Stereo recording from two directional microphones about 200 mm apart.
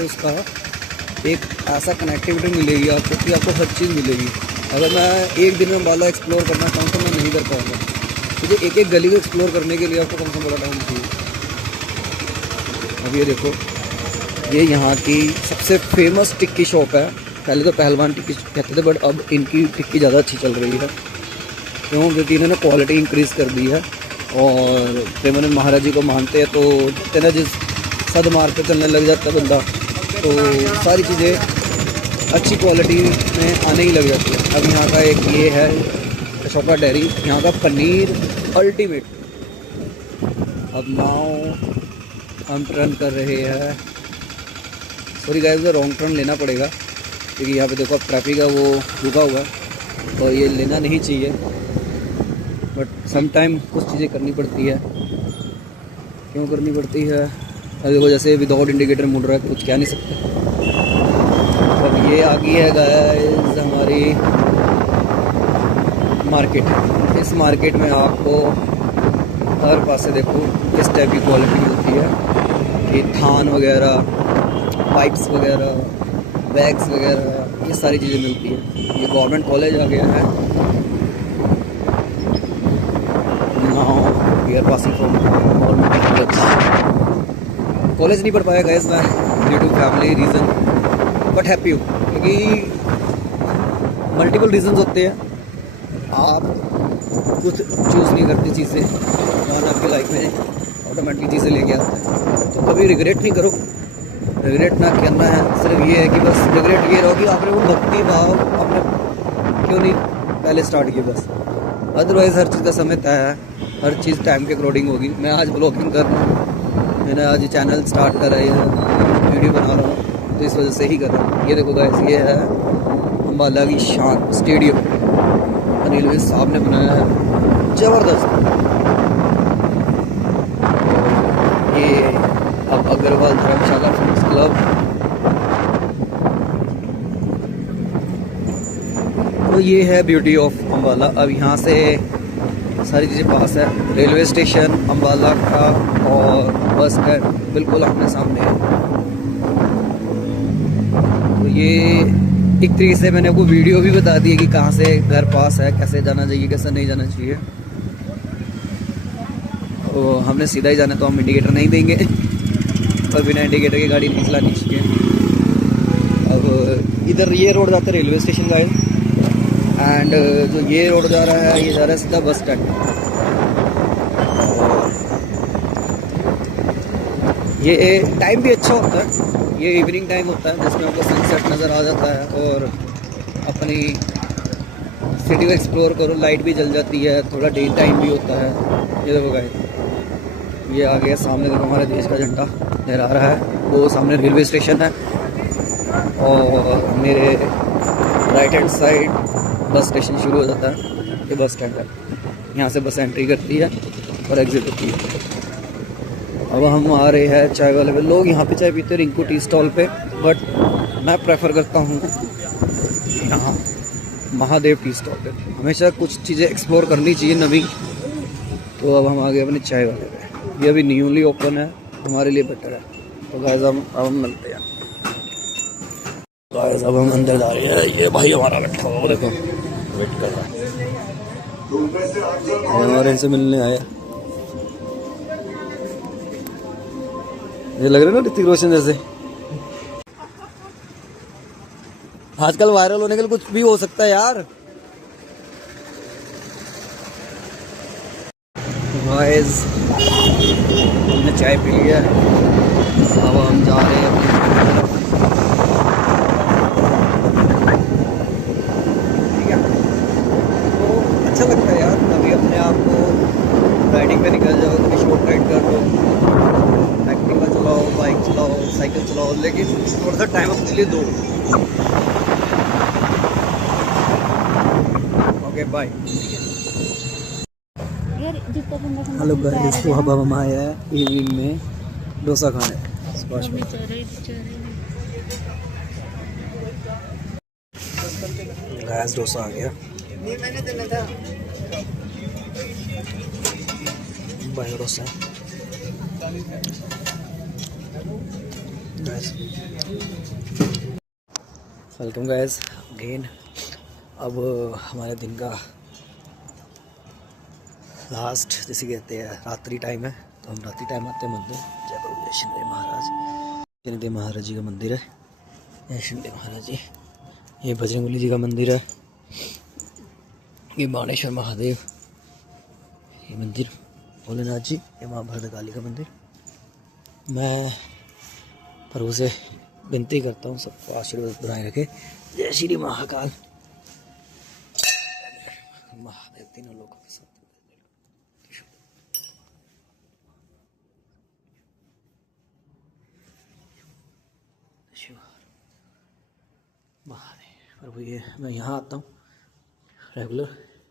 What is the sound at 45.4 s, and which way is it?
Speech, 45° left (ahead or behind).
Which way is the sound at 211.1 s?
45° left (ahead or behind).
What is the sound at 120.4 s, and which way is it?
Speech, 55° left (ahead or behind).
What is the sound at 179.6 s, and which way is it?
Speech, 55° left (ahead or behind).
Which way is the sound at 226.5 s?
30° left (ahead or behind).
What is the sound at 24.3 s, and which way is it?
Speech, 55° left (ahead or behind).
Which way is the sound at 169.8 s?
45° left (ahead or behind).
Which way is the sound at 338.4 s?
45° left (ahead or behind).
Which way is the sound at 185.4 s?
55° left (ahead or behind).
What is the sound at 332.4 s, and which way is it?
Speech, 15° left (ahead or behind).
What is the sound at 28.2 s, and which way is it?
Speech, 45° left (ahead or behind).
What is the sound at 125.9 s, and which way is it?
Speech, 50° left (ahead or behind).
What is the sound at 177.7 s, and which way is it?
Speech, 50° left (ahead or behind).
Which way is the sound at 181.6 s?
65° left (ahead or behind).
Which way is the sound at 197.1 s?
45° left (ahead or behind).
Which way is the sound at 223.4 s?
35° left (ahead or behind).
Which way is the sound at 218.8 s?
50° left (ahead or behind).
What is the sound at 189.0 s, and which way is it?
Speech, 55° left (ahead or behind).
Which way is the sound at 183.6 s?
55° left (ahead or behind).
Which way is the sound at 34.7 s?
45° left (ahead or behind).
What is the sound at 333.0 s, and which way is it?
Speech, 45° left (ahead or behind).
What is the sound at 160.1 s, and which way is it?
Speech, 60° left (ahead or behind).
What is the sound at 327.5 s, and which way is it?
Speech, 35° left (ahead or behind).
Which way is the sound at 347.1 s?
15° right (ahead or behind).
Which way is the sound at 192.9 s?
55° left (ahead or behind).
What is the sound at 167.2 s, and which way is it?
Speech, 40° left (ahead or behind).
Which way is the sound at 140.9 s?
55° left (ahead or behind).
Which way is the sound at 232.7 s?
25° left (ahead or behind).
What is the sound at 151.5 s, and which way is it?
Speech, 55° left (ahead or behind).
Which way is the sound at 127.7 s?
50° left (ahead or behind).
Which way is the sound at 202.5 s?
45° left (ahead or behind).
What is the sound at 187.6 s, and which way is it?
Speech, 50° left (ahead or behind).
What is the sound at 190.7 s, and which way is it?
Speech, 50° left (ahead or behind).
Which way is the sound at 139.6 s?
60° left (ahead or behind).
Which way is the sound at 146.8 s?
60° left (ahead or behind).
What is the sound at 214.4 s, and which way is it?
Speech, 50° left (ahead or behind).